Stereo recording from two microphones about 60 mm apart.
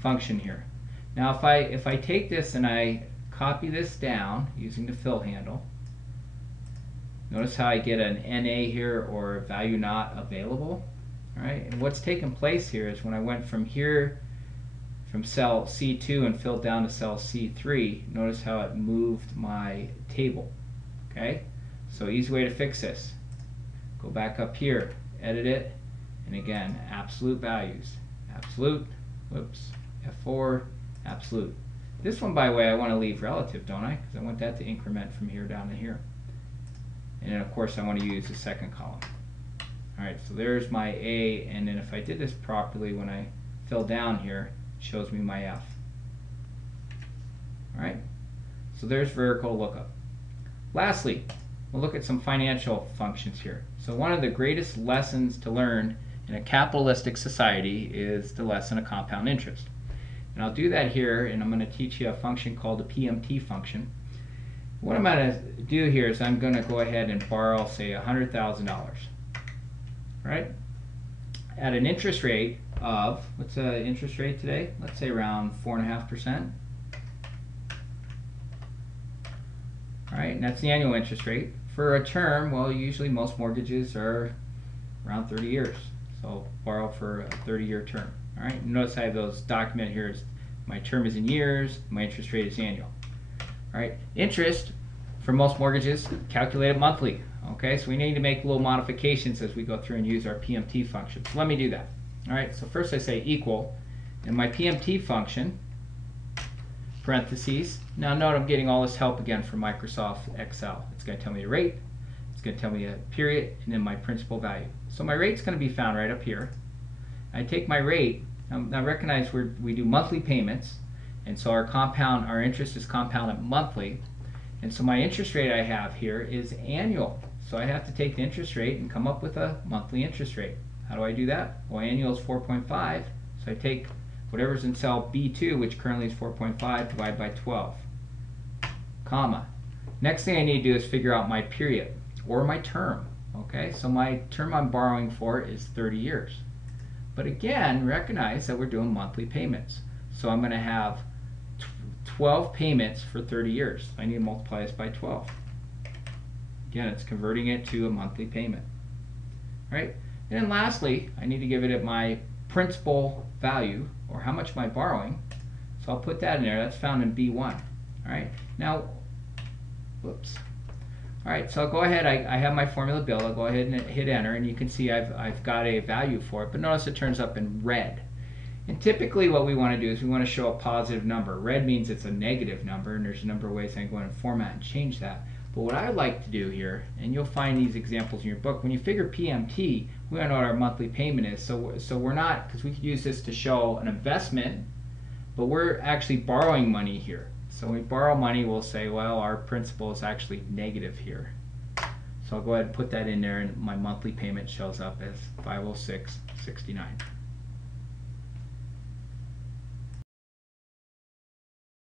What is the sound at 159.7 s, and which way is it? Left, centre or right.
Speech, centre.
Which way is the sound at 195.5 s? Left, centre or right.
Left.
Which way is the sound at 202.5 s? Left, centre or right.
Left.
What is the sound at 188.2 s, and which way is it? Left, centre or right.
Speech, centre.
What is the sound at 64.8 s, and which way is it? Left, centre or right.
Speech, centre.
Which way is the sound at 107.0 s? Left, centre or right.
Centre.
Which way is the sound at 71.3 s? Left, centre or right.
Centre.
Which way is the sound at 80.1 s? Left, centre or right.
Centre.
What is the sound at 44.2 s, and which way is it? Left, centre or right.
Speech, centre.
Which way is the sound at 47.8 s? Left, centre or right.
Centre.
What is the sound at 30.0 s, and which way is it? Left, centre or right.
Speech, centre.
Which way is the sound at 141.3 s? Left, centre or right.
Left.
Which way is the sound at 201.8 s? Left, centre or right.
Left.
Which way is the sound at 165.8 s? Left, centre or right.
Left.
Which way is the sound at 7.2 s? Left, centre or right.
Centre.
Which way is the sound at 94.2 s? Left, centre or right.
Centre.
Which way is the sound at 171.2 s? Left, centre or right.
Left.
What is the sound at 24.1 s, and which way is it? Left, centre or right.
Speech, centre.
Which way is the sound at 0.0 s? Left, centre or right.
Centre.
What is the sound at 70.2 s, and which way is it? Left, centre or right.
Speech, centre.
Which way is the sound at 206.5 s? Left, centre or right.
Centre.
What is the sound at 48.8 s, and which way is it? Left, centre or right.
Speech, left.